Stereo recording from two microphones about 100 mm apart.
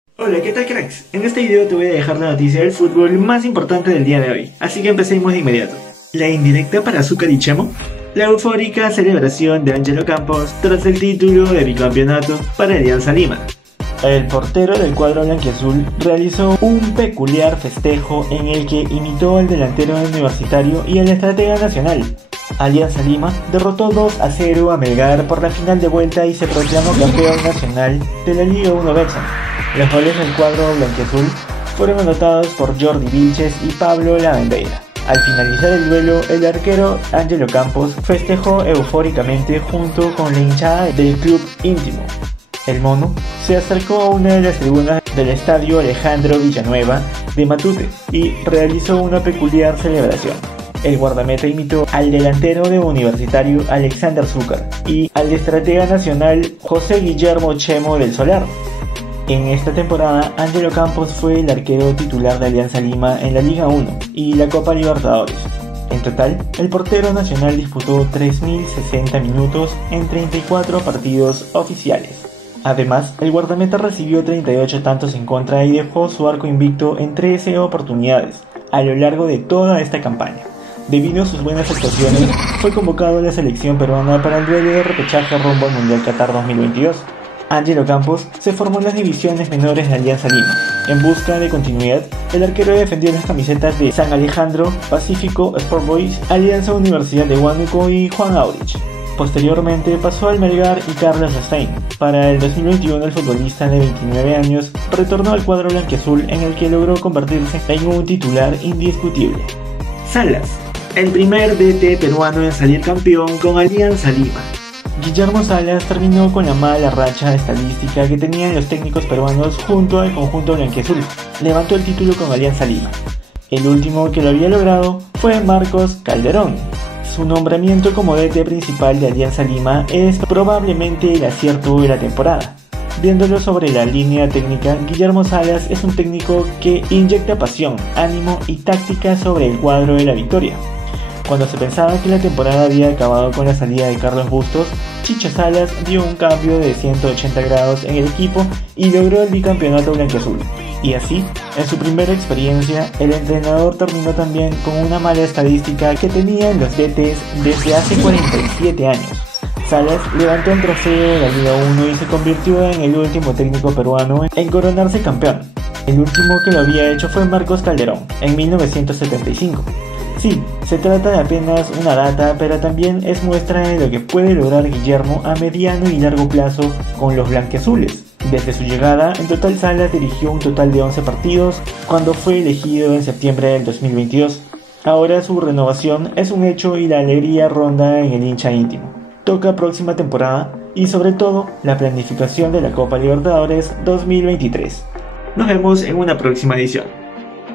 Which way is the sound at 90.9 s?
Centre (ahead or behind).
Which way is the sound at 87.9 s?
20° right (ahead or behind).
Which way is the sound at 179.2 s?
15° right (ahead or behind).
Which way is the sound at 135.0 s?
15° right (ahead or behind).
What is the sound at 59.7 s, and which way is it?
Speech, 15° right (ahead or behind).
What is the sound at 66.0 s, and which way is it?
Speech, 20° right (ahead or behind).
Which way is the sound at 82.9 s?
15° right (ahead or behind).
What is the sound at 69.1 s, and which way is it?
Speech, 15° right (ahead or behind).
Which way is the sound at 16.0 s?
Centre (ahead or behind).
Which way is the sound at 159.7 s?
Centre (ahead or behind).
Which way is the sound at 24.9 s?
10° right (ahead or behind).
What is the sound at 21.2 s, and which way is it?
Speech, 15° right (ahead or behind).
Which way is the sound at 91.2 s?
15° right (ahead or behind).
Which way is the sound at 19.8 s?
Centre (ahead or behind).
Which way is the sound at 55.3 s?
10° right (ahead or behind).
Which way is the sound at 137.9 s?
Centre (ahead or behind).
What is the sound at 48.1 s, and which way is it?
Music, 20° right (ahead or behind).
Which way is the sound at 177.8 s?
Centre (ahead or behind).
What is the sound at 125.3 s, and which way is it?
Speech, centre (ahead or behind).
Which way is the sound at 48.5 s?
Centre (ahead or behind).